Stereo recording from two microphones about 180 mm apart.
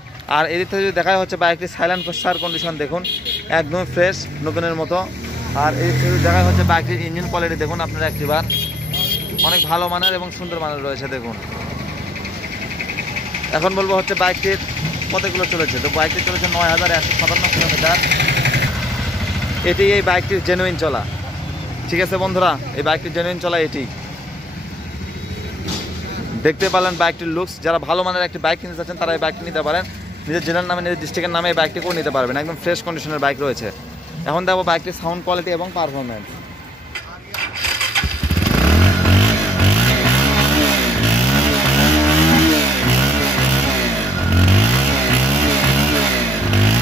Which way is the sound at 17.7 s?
70° right (ahead or behind).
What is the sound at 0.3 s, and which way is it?
Speech, centre (ahead or behind).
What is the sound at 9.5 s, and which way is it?
Speech, 5° left (ahead or behind).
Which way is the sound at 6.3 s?
Centre (ahead or behind).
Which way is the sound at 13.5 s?
5° left (ahead or behind).